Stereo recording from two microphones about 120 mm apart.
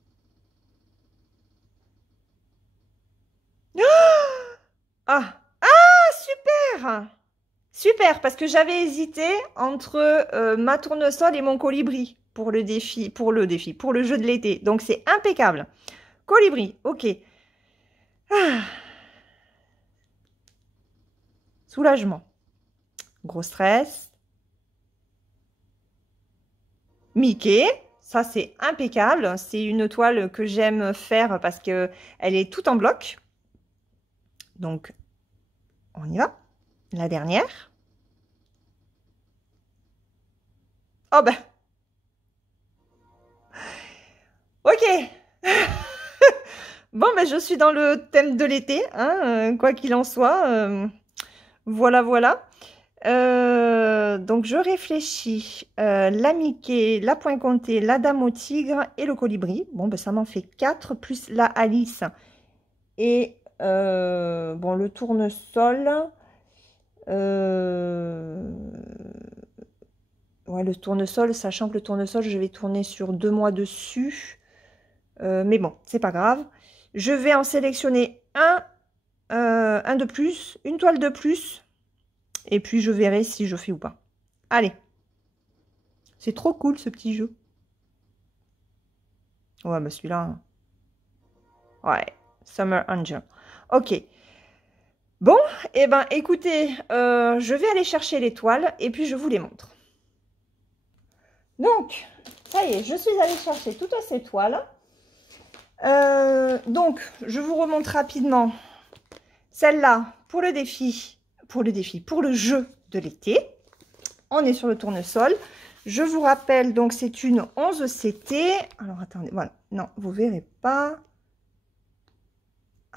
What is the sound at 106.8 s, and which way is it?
Speech, 10° left (ahead or behind).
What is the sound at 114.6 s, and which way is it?
Speech, 5° right (ahead or behind).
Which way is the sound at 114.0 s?
25° right (ahead or behind).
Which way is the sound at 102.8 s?
30° left (ahead or behind).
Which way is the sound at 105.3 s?
30° left (ahead or behind).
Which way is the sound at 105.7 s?
35° left (ahead or behind).